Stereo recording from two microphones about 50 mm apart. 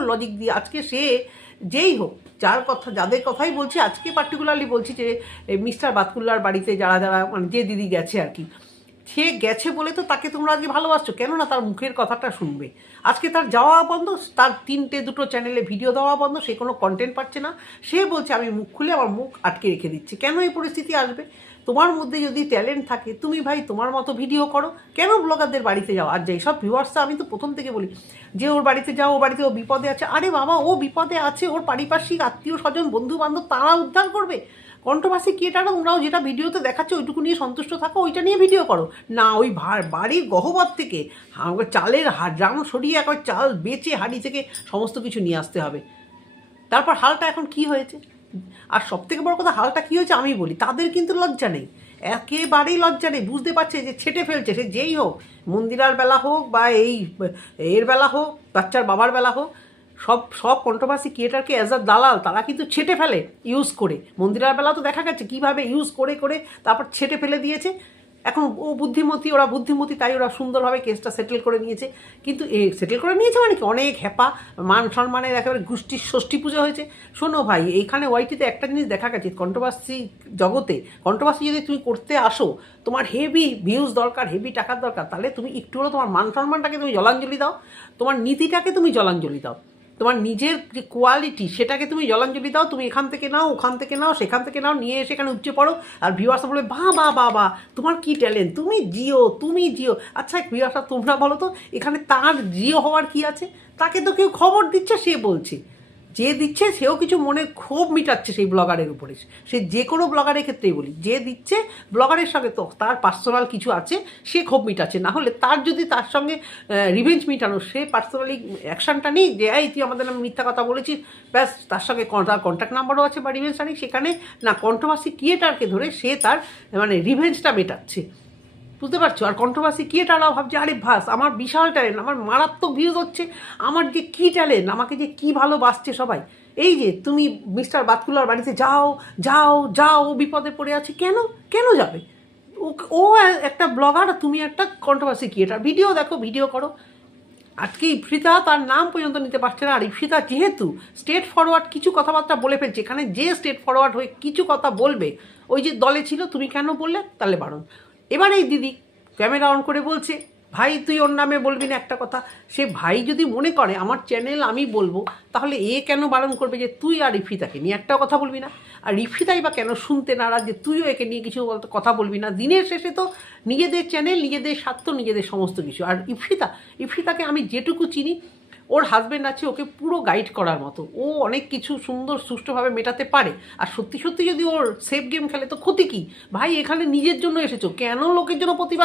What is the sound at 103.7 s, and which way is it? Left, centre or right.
Speech, left.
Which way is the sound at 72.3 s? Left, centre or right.
Left.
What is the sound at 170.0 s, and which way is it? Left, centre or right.
Speech, left.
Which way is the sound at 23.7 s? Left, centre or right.
Left.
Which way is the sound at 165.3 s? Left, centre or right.
Centre.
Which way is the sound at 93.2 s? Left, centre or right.
Left.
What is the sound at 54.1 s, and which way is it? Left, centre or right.
Speech, left.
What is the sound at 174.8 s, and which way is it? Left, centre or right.
Speech, left.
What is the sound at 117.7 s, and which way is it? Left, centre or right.
Speech, left.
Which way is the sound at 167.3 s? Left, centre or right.
Centre.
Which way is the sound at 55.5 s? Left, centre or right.
Left.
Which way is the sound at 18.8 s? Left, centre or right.
Left.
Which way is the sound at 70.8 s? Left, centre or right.
Left.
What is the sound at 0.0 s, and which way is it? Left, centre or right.
A woman's voice, left.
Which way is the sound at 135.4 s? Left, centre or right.
Left.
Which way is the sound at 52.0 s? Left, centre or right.
Left.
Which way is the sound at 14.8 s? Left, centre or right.
Centre.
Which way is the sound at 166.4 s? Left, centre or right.
Left.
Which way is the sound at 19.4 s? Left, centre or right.
Left.